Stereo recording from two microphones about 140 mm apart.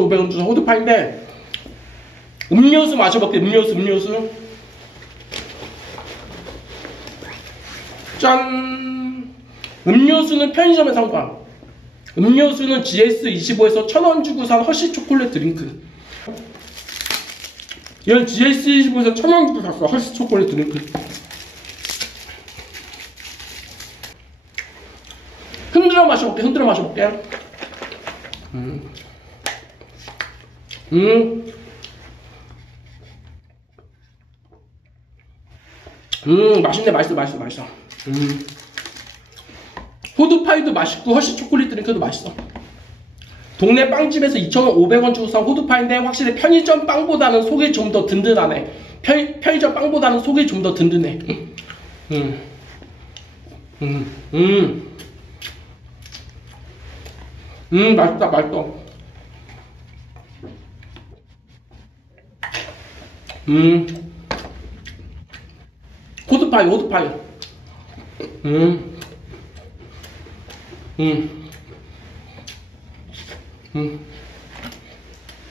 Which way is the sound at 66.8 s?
35° left (ahead or behind).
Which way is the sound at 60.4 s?
15° left (ahead or behind).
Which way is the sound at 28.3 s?
35° left (ahead or behind).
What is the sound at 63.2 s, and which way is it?
Speech, 40° left (ahead or behind).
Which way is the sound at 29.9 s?
30° left (ahead or behind).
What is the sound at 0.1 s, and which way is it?
A man's voice, 30° left (ahead or behind).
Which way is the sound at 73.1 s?
35° left (ahead or behind).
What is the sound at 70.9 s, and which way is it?
Speech, 35° left (ahead or behind).